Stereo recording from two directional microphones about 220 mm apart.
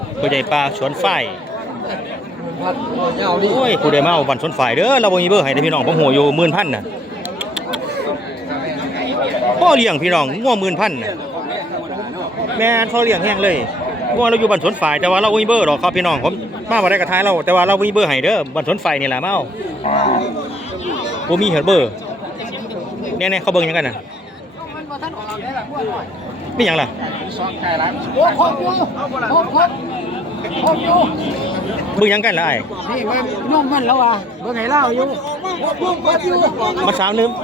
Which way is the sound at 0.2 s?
Centre (ahead or behind).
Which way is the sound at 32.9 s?
35° left (ahead or behind).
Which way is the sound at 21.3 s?
Centre (ahead or behind).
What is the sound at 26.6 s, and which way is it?
Speech, centre (ahead or behind).